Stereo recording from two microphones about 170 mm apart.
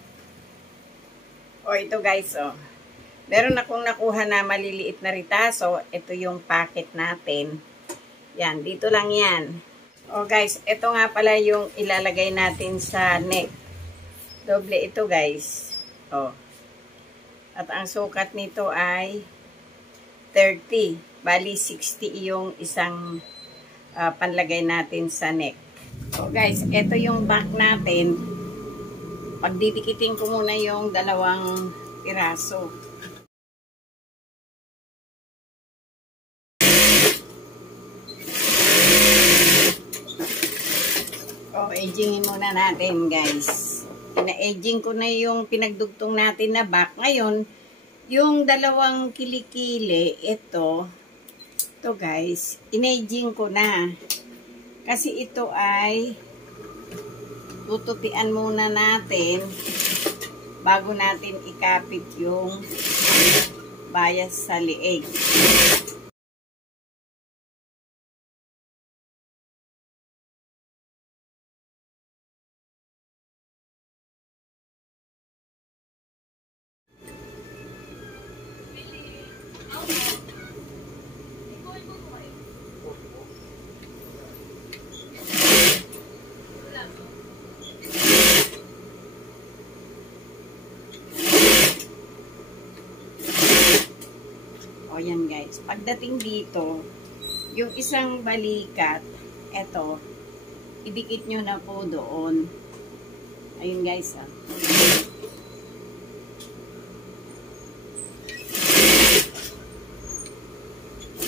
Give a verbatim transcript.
O, ito guys, oh. Meron akong nakuha na maliliit na ritaso. Ito yung packet natin. Yan, dito lang yan. O guys, ito nga pala yung ilalagay natin sa neck. Doble ito guys. O. At ang sukat nito ay thirty. Bali, sixty yung isang uh, panlagay natin sa neck. So guys, ito yung back natin. Pagdidikitin ko muna yung dalawang piraso. O, edgingin muna natin guys. Pina-edging ko na yung pinagdugtong natin na back. Ngayon, yung dalawang kilikili, ito, ito guys, in-edging ko na. Kasi ito ay tutupian muna natin bago natin ikapit yung bias sa liig. Ayan guys, pagdating dito, yung isang balikat, eto, idikit nyo na po doon. Ayun guys, ah.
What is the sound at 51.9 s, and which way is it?
A woman's voice, 45° left (ahead or behind).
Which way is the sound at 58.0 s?
30° left (ahead or behind).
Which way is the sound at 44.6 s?
45° left (ahead or behind).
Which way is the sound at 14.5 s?
5° right (ahead or behind).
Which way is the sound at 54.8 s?
40° left (ahead or behind).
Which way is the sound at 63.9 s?
35° left (ahead or behind).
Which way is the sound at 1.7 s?
5° left (ahead or behind).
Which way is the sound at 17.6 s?
5° right (ahead or behind).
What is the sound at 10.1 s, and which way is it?
A man's voice, centre (ahead or behind).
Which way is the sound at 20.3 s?
5° right (ahead or behind).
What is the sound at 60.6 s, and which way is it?
A woman's voice, 40° left (ahead or behind).